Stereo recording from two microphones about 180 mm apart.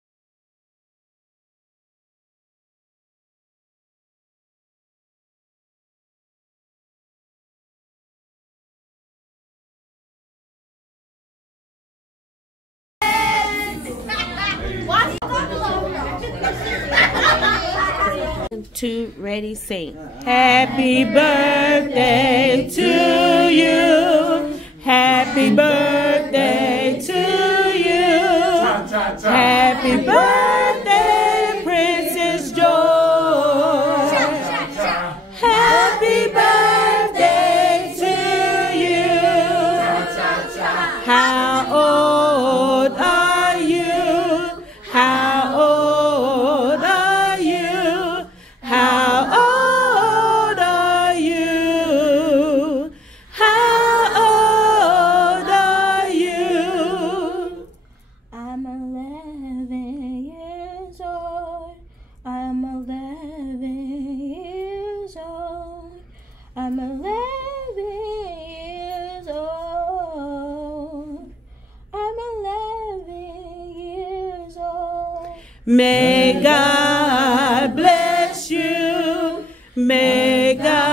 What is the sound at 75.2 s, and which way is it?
A capella, 5° left (ahead or behind).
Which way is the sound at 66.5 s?
15° right (ahead or behind).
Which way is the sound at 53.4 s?
5° left (ahead or behind).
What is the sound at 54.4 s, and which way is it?
Music, centre (ahead or behind).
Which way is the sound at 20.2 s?
5° left (ahead or behind).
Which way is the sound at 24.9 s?
5° left (ahead or behind).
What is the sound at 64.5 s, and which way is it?
Female singing, 15° right (ahead or behind).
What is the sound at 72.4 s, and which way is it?
Humming, 10° right (ahead or behind).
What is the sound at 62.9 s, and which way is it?
Music, 10° right (ahead or behind).